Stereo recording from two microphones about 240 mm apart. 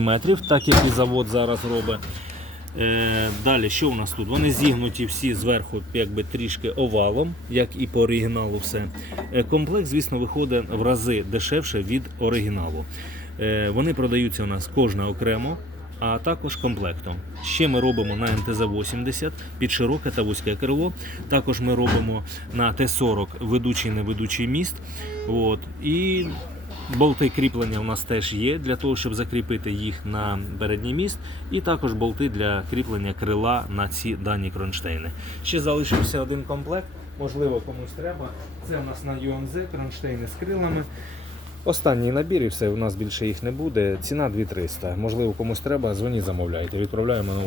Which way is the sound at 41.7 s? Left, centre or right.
Centre.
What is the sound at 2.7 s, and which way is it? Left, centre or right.
Speech, right.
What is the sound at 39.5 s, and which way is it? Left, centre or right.
Speech, right.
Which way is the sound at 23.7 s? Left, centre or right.
Right.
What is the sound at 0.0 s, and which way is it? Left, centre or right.
Speech, right.